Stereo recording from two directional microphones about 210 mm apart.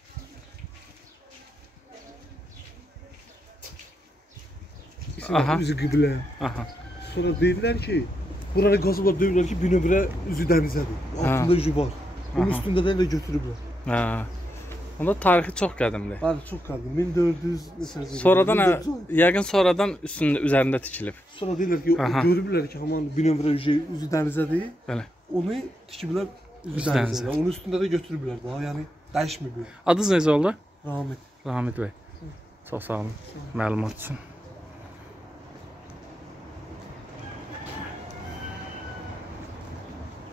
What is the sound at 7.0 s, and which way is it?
Speech, 55° left (ahead or behind).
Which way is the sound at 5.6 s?
50° left (ahead or behind).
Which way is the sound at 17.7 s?
5° left (ahead or behind).